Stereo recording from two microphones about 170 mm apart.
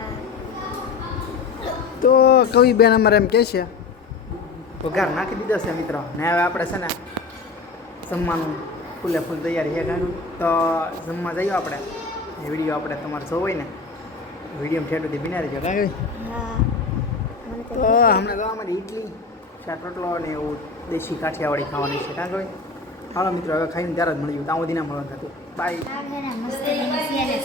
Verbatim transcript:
તો કવિ બેન અમારે એમ કહે છે વઘાર નાખી દીધો છે મિત્રો, ને હવે આપણે છે ને જમવાનું ફૂલે ફૂલ તૈયારી છે ઘણું, તો જમવા જઈએ આપણે. એ વિડીયો આપણે તમારે જોવો હોય ને વિડીયો ઠેઠુંથી બિના રહેજો કાંઈ. તો હમણાં તો અમારી ઇડલી શાક રોટલો ને એવું દેશી કાઠિયાવાડી ખાવાની છે કાંઈ. હાલો મિત્રો હવે ખાઈને ત્યારે જ મળી ગયું, ત્યાં સુધી ના મળવાનું હતું. બાય.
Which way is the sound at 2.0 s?
60° left (ahead or behind).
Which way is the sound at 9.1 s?
10° left (ahead or behind).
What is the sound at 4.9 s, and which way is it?
A man's voice, 5° left (ahead or behind).